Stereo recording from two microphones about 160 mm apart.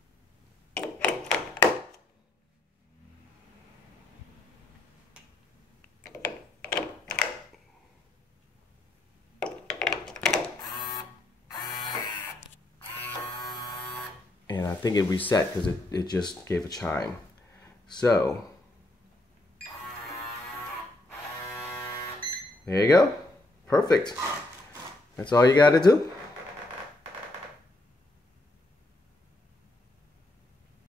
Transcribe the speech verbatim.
And I think it reset because it, it just gave a chime. So, there you go. Perfect. That's all you got to do.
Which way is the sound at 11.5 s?
25° left (ahead or behind).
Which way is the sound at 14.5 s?
25° left (ahead or behind).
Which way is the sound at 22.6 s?
25° left (ahead or behind).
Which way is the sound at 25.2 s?
25° left (ahead or behind).